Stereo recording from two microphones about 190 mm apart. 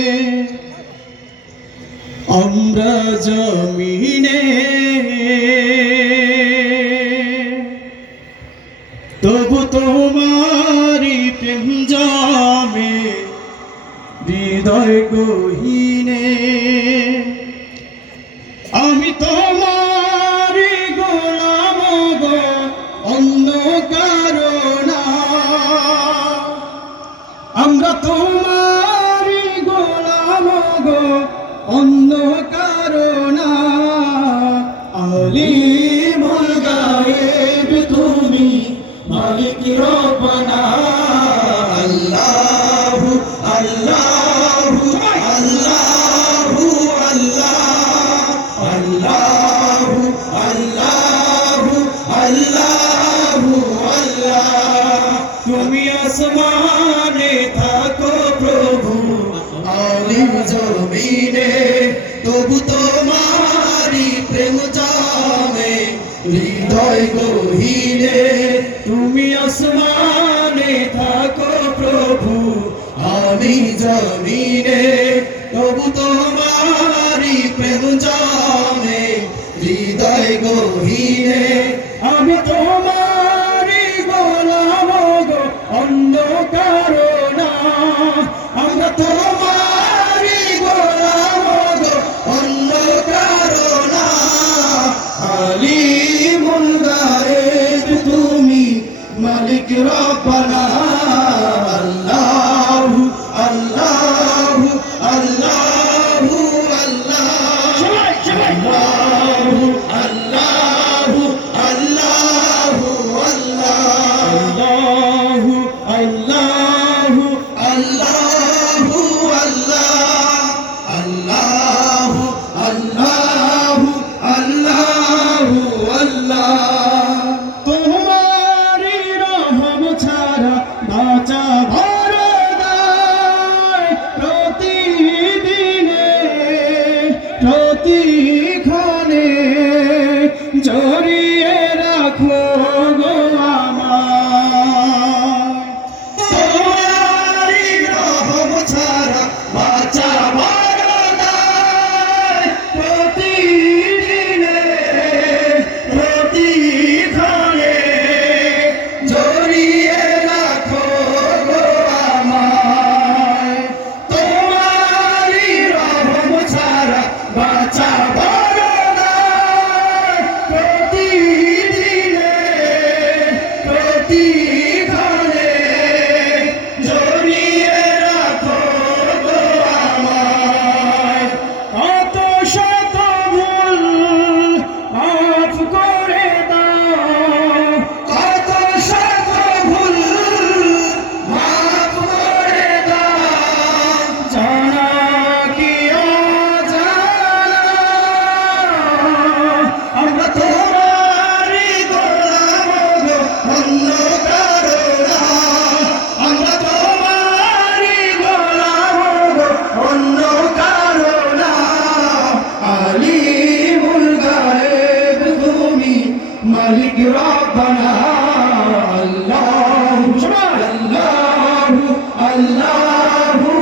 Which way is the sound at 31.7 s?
65° right (ahead or behind).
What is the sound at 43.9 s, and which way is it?
Music, 60° left (ahead or behind).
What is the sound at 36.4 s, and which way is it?
Chant, centre (ahead or behind).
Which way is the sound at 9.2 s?
70° left (ahead or behind).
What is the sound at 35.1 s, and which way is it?
Music, 30° right (ahead or behind).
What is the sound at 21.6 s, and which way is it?
Music, 90° left.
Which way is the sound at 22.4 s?
75° left (ahead or behind).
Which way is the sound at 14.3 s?
10° left (ahead or behind).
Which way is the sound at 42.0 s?
55° left (ahead or behind).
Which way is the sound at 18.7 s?
65° left (ahead or behind).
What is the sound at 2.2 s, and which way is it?
Mantra, 65° left (ahead or behind).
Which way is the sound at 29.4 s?
25° right (ahead or behind).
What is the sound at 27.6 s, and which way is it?
Music, 15° left (ahead or behind).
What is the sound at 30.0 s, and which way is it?
Music, 40° right (ahead or behind).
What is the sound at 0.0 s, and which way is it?
Music, 55° left (ahead or behind).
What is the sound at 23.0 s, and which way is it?
Music, 60° left (ahead or behind).